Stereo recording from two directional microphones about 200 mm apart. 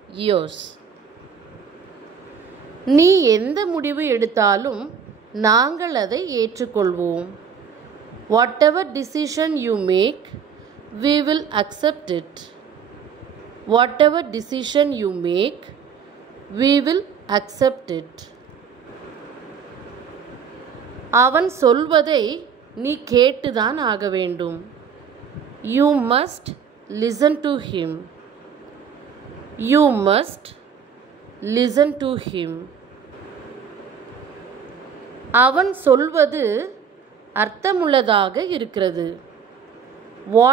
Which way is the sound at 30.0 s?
30° right (ahead or behind).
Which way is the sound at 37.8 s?
25° right (ahead or behind).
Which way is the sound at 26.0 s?
30° right (ahead or behind).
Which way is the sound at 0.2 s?
25° right (ahead or behind).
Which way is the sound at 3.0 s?
15° right (ahead or behind).